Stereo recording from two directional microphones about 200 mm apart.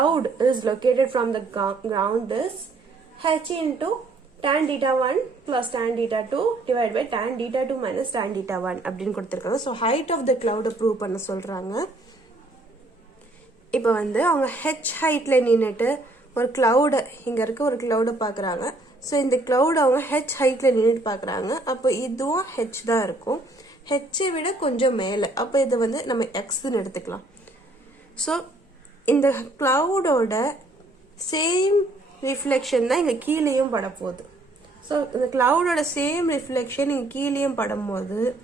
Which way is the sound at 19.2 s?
15° left (ahead or behind).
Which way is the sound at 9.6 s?
25° left (ahead or behind).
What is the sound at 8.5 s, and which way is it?
Speech, 5° right (ahead or behind).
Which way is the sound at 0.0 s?
25° right (ahead or behind).